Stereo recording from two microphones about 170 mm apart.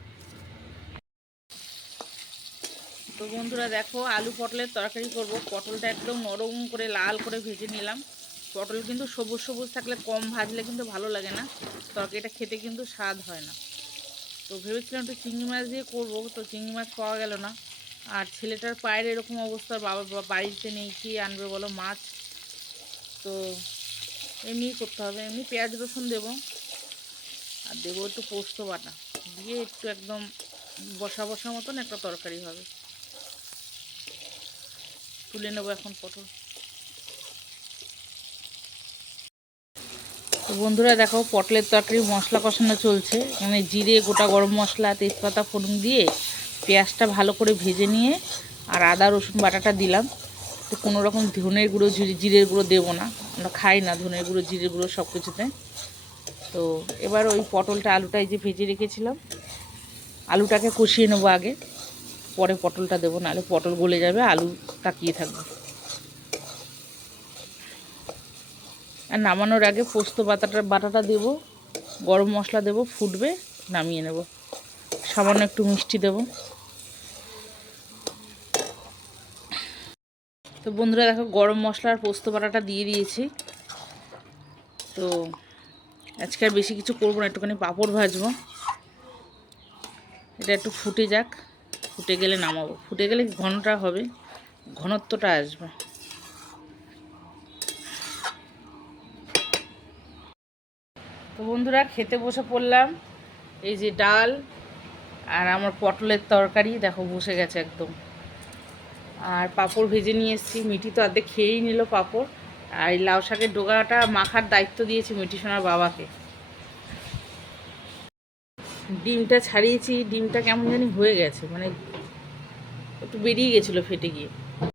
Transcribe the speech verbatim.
তো বন্ধুরা দেখো আলু পটলের তরকারি করব। পটলটা একদম নরম করে লাল করে ভেজে নিলাম। পটল কিন্তু সবুজ সবুজ থাকলে কম ভাজলে কিন্তু ভালো লাগে না, তরকারিটা খেতে কিন্তু স্বাদ হয় না। তো ভেবেছিলাম একটু চিংড়ি মাছ দিয়ে করবো, তো চিংড়ি মাছ পাওয়া গেল না। আর ছেলেটার পায়ের এরকম অবস্থা, বাবা বাড়িতে নেই, কি আনবে বলো মাছ। তো এমনি করতে হবে, এমনি পেঁয়াজ রসুন দেবো আর দেবো একটু পোস্ত বাটা দিয়ে একটু একদম বসা বসা মতন একটা তরকারি হবে। তুলে নেবো এখন পটল। তো বন্ধুরা দেখো পটলের তরকারি মশলা কষানো চলছে। এখানে জিরে, গোটা গরম মশলা, তেজপাতা ফোড়ন দিয়ে পেঁয়াজটা ভালো করে ভেজে নিয়ে আর আদা রসুন বাটাটা দিলাম। তো কোনো রকম ধনের গুঁড়ো জিরের গুঁড়ো দেবো না, আমরা খাই না ধনের গুঁড়ো জিরের গুঁড়ো সব কিছুতে। তো এবার ওই পটলটা আলুটাই যে ভেজে রেখেছিলাম, আলুটাকে কষিয়ে নেবো আগে, পরে পটলটা দেবো, নাহলে পটল গলে যাবে, আলু তাকিয়ে থাকবে। আর নামানোর আগে পোস্ত বাটাটা বাটাটা দেবো, গরম মশলা দেবো, ফুটবে, নামিয়ে নেব। সামান্য একটু মিষ্টি দেব। তো বন্ধুরা দেখো গরম মশলা আর পোস্ত বাটাটা দিয়ে দিয়েছি। তো আজকে আর বেশি কিছু করবো না, একটুখানি পাঁপড় ভাজবো। এটা একটু ফুটে যাক, ফুটে গেলে নামাবো। ফুটে গেলে ঘনটা হবে, ঘনত্বটা আসবে। তো বন্ধুরা খেতে বসে পড়লাম। এই যে ডাল আর আমার পটলের তরকারি দেখো বসে গেছে একদম। আর পাঁপড় ভেজে নিয়ে এসেছি, মিঠি তো অর্ধেক খেয়েই নিল পাঁপড়। আর এই লাউ শাকের ডোগাটা মাখার দায়িত্ব দিয়েছি মিঠি সোনার বাবাকে। ডিমটা ছাড়িয়েছি, ডিমটা কেমন জানি হয়ে গেছে, মানে একটু বেরিয়ে গেছিলো ফেটে গিয়ে।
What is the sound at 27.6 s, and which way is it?
Frying, centre (ahead or behind).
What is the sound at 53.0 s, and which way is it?
Speech, 20° right (ahead or behind).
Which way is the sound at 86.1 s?
Centre (ahead or behind).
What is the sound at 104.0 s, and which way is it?
Speech, 5° left (ahead or behind).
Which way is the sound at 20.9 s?
Centre (ahead or behind).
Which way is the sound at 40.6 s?
15° left (ahead or behind).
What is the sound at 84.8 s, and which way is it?
Speech, 20° left (ahead or behind).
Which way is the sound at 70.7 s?
25° left (ahead or behind).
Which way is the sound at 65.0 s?
5° right (ahead or behind).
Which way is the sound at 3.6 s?
Centre (ahead or behind).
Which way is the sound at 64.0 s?
35° right (ahead or behind).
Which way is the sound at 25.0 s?
Centre (ahead or behind).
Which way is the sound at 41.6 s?
5° left (ahead or behind).